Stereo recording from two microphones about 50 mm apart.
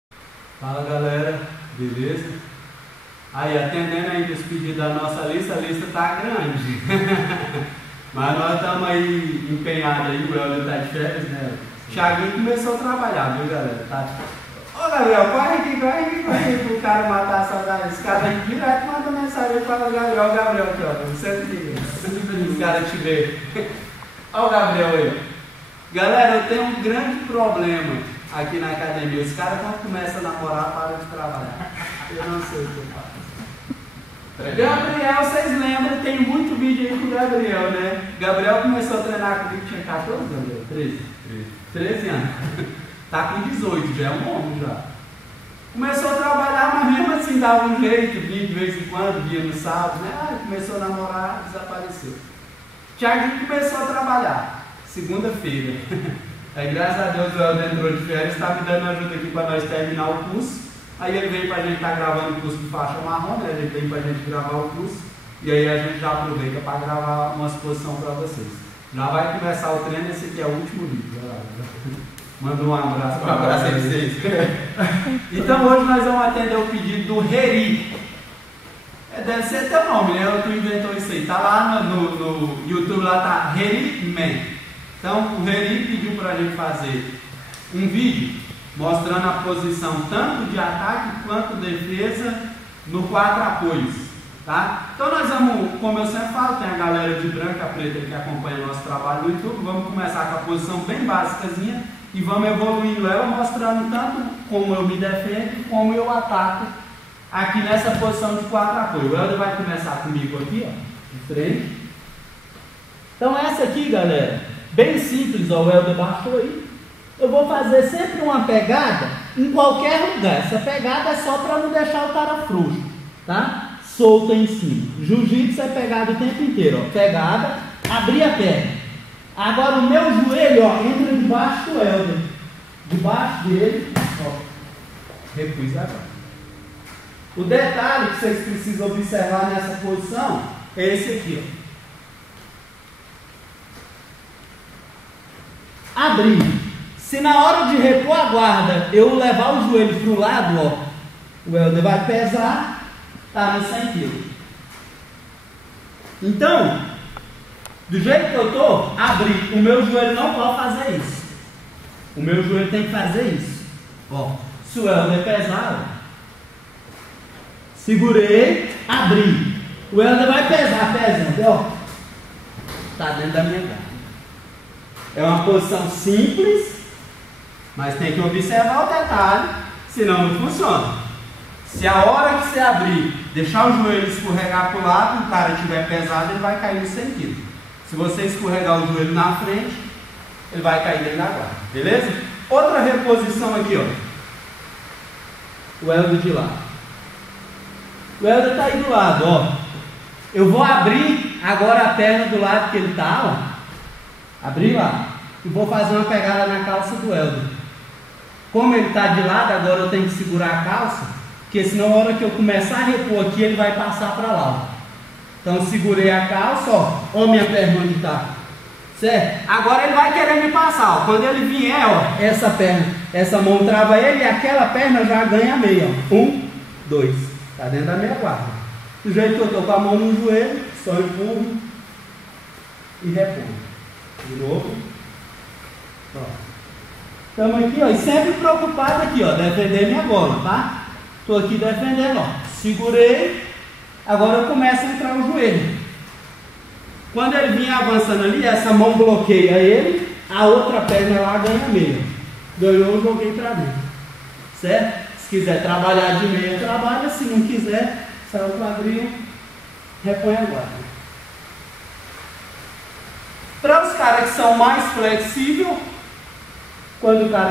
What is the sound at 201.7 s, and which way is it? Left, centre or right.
A man's voice, centre.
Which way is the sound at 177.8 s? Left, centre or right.
Centre.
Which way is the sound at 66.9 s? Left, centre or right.
Centre.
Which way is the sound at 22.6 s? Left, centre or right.
Centre.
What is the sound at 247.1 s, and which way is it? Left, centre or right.
A man's voice, centre.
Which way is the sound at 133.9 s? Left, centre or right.
Centre.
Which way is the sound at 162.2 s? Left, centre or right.
Centre.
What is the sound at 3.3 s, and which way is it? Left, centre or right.
Speech, centre.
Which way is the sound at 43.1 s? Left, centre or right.
Centre.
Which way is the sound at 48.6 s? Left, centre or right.
Centre.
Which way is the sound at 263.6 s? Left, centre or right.
Centre.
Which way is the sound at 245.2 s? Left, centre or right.
Centre.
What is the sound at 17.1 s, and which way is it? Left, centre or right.
A man's voice, centre.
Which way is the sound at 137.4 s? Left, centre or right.
Centre.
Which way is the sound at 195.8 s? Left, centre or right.
Centre.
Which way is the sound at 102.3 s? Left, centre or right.
Centre.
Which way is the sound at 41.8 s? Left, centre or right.
Centre.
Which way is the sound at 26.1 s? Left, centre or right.
Centre.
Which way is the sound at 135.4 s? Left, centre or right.
Centre.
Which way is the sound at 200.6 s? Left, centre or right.
Centre.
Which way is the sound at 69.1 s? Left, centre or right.
Centre.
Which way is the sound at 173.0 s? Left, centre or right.
Centre.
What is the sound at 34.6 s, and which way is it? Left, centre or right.
A man's voice, centre.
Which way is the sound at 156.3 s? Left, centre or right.
Centre.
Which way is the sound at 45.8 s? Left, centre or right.
Centre.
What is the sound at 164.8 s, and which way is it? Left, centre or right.
Speech, centre.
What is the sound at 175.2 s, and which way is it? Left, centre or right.
Speech, centre.